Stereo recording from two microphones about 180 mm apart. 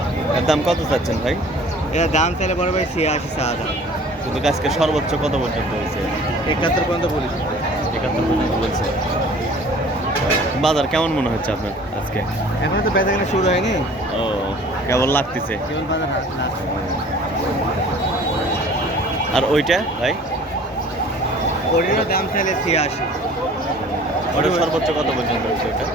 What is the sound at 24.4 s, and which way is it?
Speech, 5° right (ahead or behind).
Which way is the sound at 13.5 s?
75° left (ahead or behind).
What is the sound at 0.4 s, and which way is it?
Speech, centre (ahead or behind).